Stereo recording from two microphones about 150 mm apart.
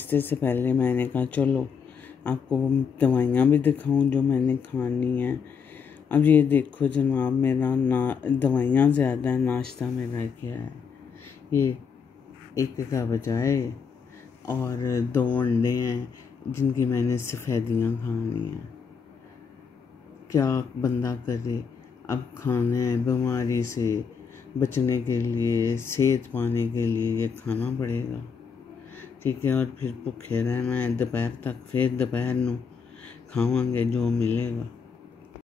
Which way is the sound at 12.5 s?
20° left (ahead or behind).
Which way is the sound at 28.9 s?
15° left (ahead or behind).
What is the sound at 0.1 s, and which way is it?
Speech, 15° left (ahead or behind).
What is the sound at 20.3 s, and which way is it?
Speech, 20° left (ahead or behind).